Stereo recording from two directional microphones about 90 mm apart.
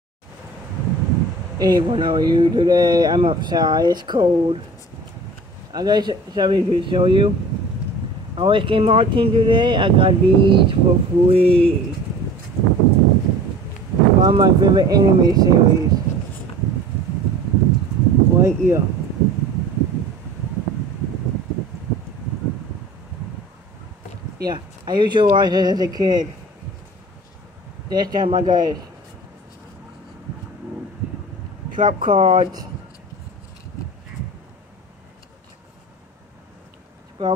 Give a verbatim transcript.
Hey everyone, how are you today? I'm outside, it's cold. I got something to show you. I was King Martin today. I got these for free. One of my favorite anime series. Right here. Yeah, I used to watch this as a kid. This time I got trap cards.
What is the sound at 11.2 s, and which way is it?
Speech, 90° right.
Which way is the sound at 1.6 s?
50° right (ahead or behind).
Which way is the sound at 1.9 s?
60° right (ahead or behind).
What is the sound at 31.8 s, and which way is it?
Speech, 70° right (ahead or behind).